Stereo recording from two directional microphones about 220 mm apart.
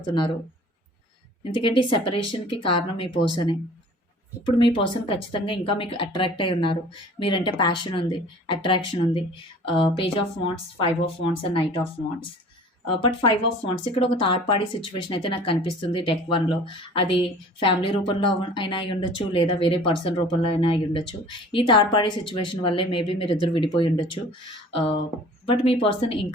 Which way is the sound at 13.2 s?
25° left (ahead or behind).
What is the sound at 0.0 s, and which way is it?
Speech, 20° left (ahead or behind).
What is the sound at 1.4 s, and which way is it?
Speech, 20° left (ahead or behind).